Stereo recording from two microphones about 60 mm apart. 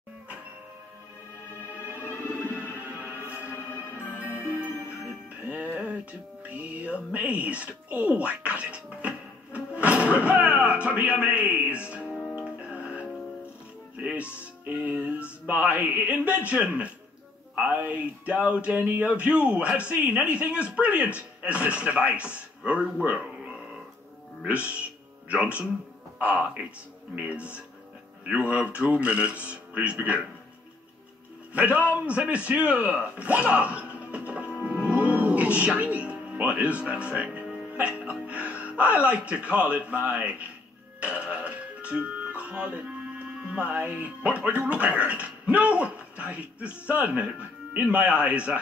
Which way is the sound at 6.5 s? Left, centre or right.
Right.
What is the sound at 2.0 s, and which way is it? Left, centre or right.
Music, left.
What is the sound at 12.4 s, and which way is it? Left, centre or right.
Music, centre.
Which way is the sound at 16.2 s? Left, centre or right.
Right.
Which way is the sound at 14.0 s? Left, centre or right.
Right.